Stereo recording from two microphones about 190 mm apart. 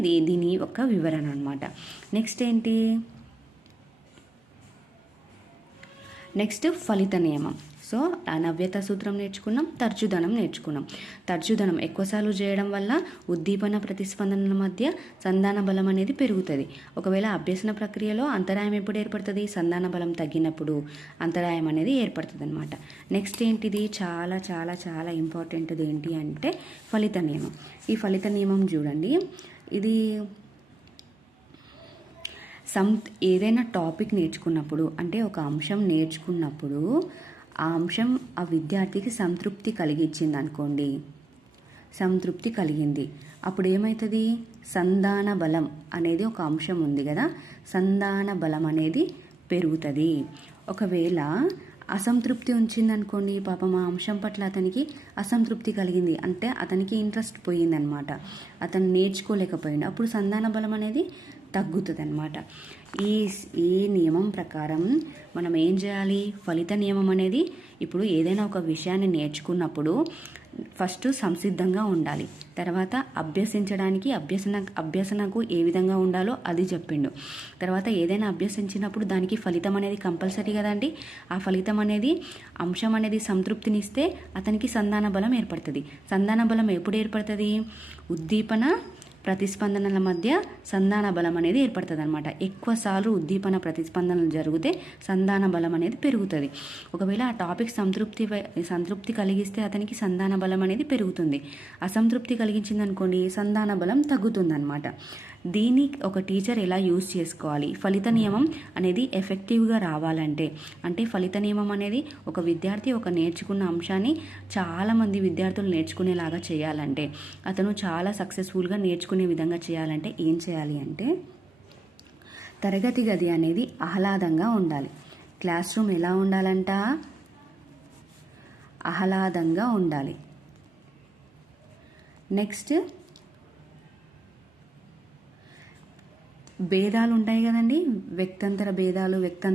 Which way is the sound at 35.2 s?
15° right (ahead or behind).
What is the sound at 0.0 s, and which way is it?
Speech, 5° right (ahead or behind).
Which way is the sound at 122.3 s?
15° right (ahead or behind).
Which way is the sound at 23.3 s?
5° right (ahead or behind).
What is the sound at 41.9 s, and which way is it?
Speech, 20° right (ahead or behind).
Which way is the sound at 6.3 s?
Centre (ahead or behind).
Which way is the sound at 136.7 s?
10° right (ahead or behind).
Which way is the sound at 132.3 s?
20° right (ahead or behind).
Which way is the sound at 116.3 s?
5° right (ahead or behind).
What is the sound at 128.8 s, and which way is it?
Speech, 15° right (ahead or behind).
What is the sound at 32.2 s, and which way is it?
A woman's voice, 10° right (ahead or behind).